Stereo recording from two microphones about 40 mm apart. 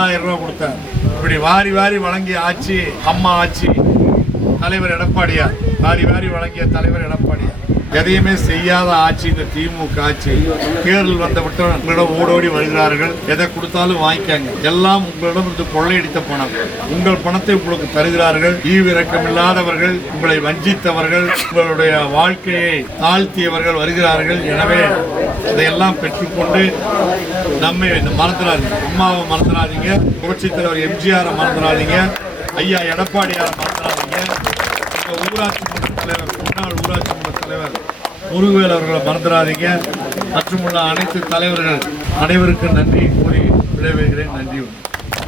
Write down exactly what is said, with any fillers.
ஆயிரம் ரூபாய் கொடுத்தார். இப்படி வாரி வாரி வழங்கிய ஆட்சி அம்மா ஆட்சி. தலைவர் எடப்பாடியார் வாரி வாரி வழங்கிய தலைவர் எடப்பாடியார். எதையுமே செய்யாத ஆட்சி இந்த திமுக ஆட்சி. தேர்தல் வந்தவிட்டு உங்களிடம் ஓடோடி வருகிறார்கள். எதை கொடுத்தாலும் வாங்கிக்காங்க. எல்லாம் உங்களிடம் இருந்து கொள்ளையடித்த பணம். உங்கள் பணத்தை உங்களுக்கு தருகிறார்கள். ஈவிரக்கம் இல்லாதவர்கள், உங்களை வஞ்சித்தவர்கள், உங்களுடைய வாழ்க்கையை தாழ்த்தியவர்கள் வருகிறார்கள். எனவே இதையெல்லாம் பெற்றுக்கொண்டு நம்மை மறந்துடாதீங்க. அம்மாவை மறந்துடாதீங்க. புரட்சித் தலைவர் எம்ஜிஆரை மறந்துடாதீங்க. ஐயா எடப்பாடியாரை மறந்துடாதீங்க. ஊராட்சி மன்ற தலைவர், முன்னாள் ஊராட்சி மன்ற தலைவர் முருகவேல் அவர்களை மறந்துடாதீங்க. மற்றும் உள்ள அனைத்து தலைவர்கள் அனைவருக்கும் நன்றி கூறி விடைபெறுகிறேன். நன்றி.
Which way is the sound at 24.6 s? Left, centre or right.
Centre.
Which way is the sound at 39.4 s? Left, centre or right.
Centre.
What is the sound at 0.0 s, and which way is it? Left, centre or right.
Speech, centre.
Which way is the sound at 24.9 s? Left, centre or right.
Left.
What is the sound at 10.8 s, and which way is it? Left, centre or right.
Speech, centre.